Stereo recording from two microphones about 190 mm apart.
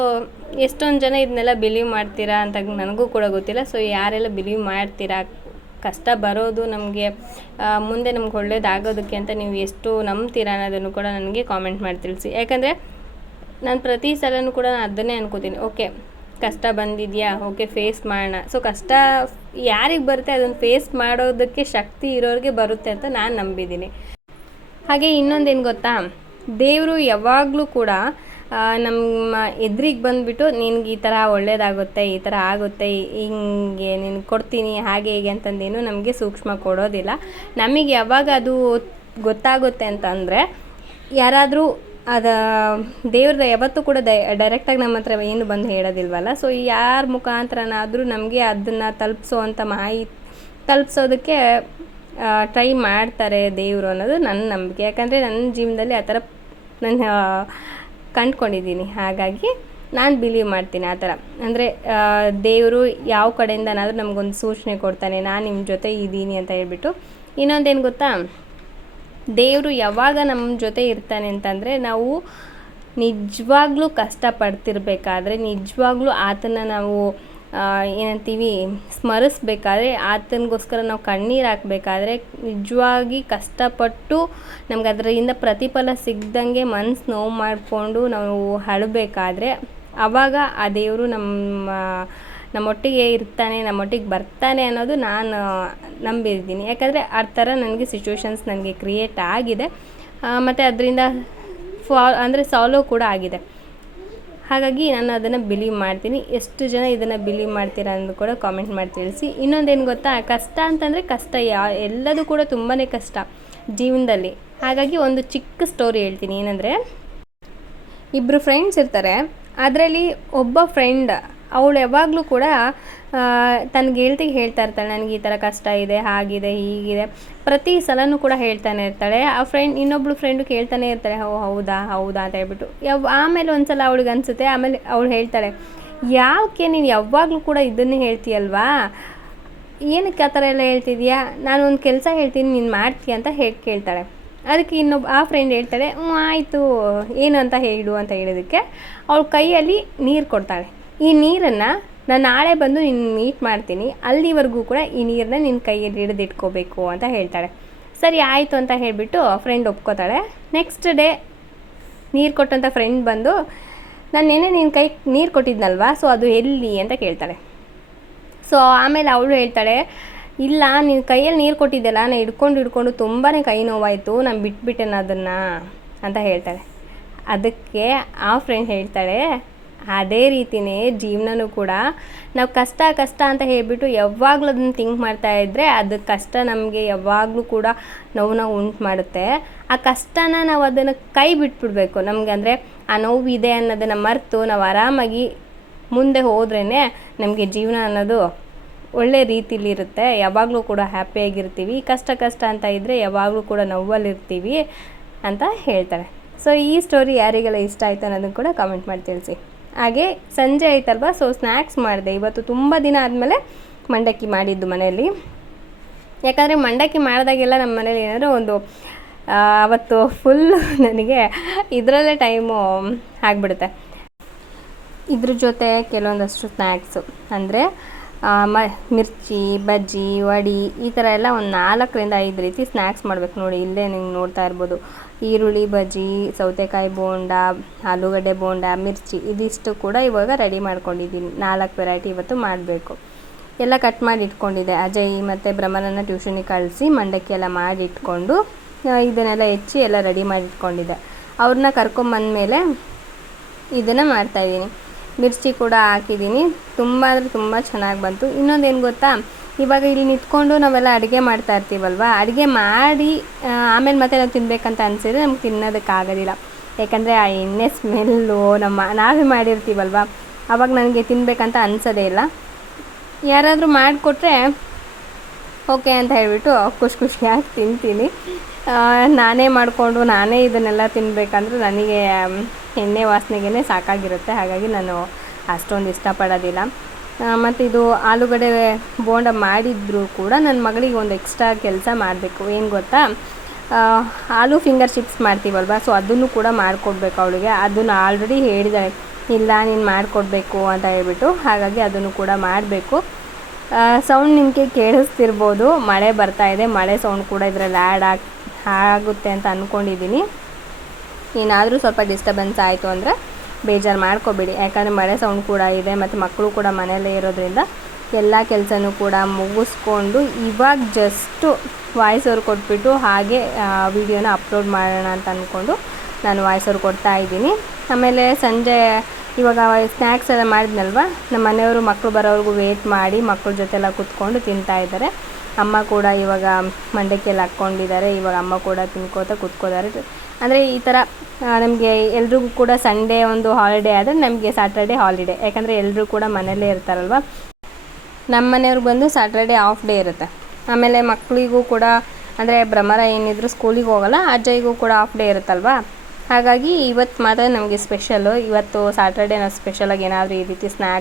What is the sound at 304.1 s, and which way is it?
Speech, 5° left (ahead or behind).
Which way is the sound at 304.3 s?
10° right (ahead or behind).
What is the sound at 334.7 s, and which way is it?
Speech, 15° right (ahead or behind).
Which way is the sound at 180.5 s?
10° right (ahead or behind).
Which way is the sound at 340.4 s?
10° right (ahead or behind).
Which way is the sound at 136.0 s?
10° right (ahead or behind).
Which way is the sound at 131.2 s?
10° left (ahead or behind).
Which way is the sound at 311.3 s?
15° right (ahead or behind).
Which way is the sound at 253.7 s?
15° right (ahead or behind).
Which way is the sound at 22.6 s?
10° left (ahead or behind).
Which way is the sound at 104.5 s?
10° right (ahead or behind).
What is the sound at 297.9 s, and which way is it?
A woman's voice, 10° right (ahead or behind).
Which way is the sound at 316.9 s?
15° right (ahead or behind).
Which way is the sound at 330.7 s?
10° left (ahead or behind).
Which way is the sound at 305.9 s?
10° right (ahead or behind).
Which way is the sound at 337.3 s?
15° right (ahead or behind).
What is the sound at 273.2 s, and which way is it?
Speech, 10° right (ahead or behind).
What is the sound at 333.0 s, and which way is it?
Speech, 10° right (ahead or behind).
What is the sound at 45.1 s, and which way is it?
A woman's voice, 15° right (ahead or behind).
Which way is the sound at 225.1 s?
10° right (ahead or behind).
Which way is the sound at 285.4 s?
10° right (ahead or behind).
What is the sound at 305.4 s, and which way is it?
Speech, 10° left (ahead or behind).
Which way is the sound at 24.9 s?
10° right (ahead or behind).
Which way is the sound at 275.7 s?
10° right (ahead or behind).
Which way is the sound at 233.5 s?
10° right (ahead or behind).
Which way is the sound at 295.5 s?
10° left (ahead or behind).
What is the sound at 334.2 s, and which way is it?
Speech, centre (ahead or behind).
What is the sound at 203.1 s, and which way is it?
A woman's voice, 10° right (ahead or behind).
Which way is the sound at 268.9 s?
10° right (ahead or behind).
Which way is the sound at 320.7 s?
10° right (ahead or behind).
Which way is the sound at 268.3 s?
5° left (ahead or behind).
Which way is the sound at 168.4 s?
10° right (ahead or behind).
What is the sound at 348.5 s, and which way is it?
Speech, 15° right (ahead or behind).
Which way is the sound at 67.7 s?
5° right (ahead or behind).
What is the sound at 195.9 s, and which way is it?
A woman's voice, centre (ahead or behind).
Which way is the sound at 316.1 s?
5° left (ahead or behind).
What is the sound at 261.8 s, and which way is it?
A woman's voice, 10° left (ahead or behind).